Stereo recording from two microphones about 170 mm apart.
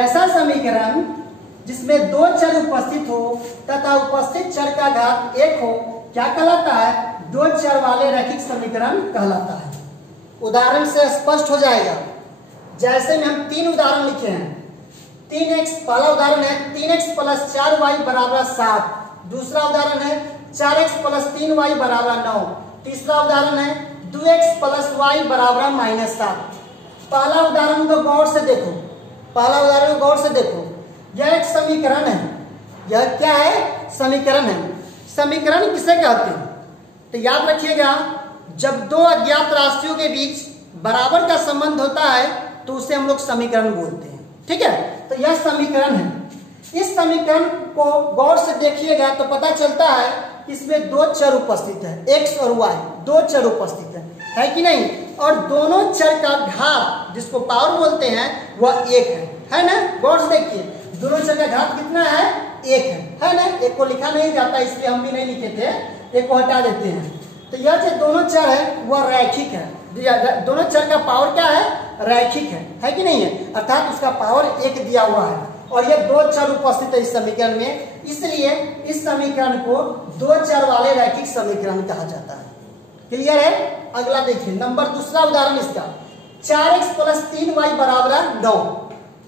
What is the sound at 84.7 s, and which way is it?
A woman's voice, 20° left (ahead or behind).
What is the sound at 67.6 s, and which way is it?
A woman's voice, 15° left (ahead or behind).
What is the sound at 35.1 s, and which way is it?
A woman's voice, centre (ahead or behind).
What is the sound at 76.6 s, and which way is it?
A woman's voice, 25° left (ahead or behind).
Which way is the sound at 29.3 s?
20° left (ahead or behind).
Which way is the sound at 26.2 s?
10° left (ahead or behind).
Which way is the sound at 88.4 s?
20° left (ahead or behind).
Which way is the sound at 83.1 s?
15° left (ahead or behind).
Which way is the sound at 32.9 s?
20° left (ahead or behind).